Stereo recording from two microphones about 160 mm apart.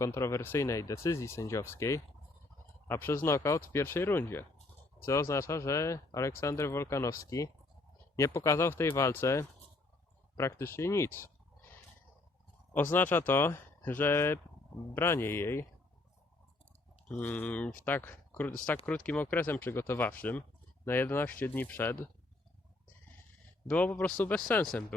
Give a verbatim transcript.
kontrowersyjnej decyzji sędziowskiej, a przez knockout w pierwszej rundzie. Co oznacza, że Aleksander Wolkanowski nie pokazał w tej walce praktycznie nic. Oznacza to, że branie jej w tak, z tak krótkim okresem przygotowawczym, na jedenaście dni przed, było po prostu bezsensem.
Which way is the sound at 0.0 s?
20° left (ahead or behind).